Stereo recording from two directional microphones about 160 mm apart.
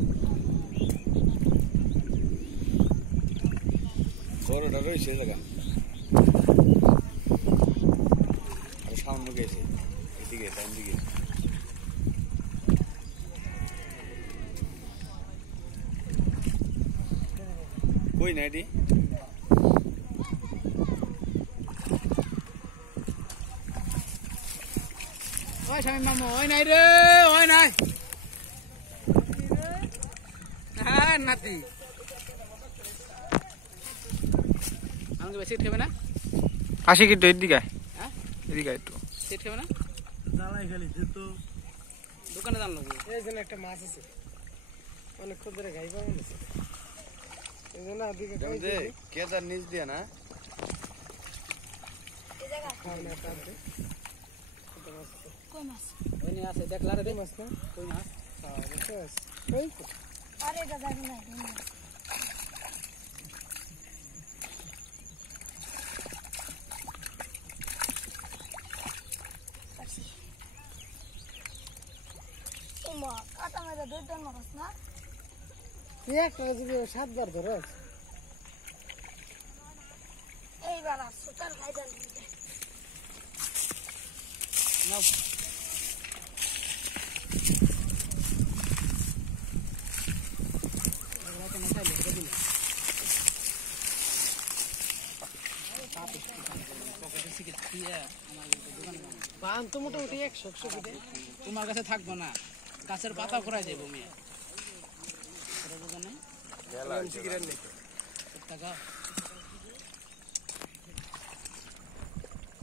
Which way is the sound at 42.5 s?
30° right (ahead or behind).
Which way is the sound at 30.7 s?
30° left (ahead or behind).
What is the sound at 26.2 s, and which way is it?
Speech, 30° left (ahead or behind).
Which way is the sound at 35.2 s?
30° right (ahead or behind).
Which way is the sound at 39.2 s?
30° right (ahead or behind).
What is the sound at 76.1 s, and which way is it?
Speech, 55° left (ahead or behind).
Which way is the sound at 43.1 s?
40° left (ahead or behind).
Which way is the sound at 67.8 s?
90° right.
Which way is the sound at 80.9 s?
20° right (ahead or behind).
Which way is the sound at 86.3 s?
85° right.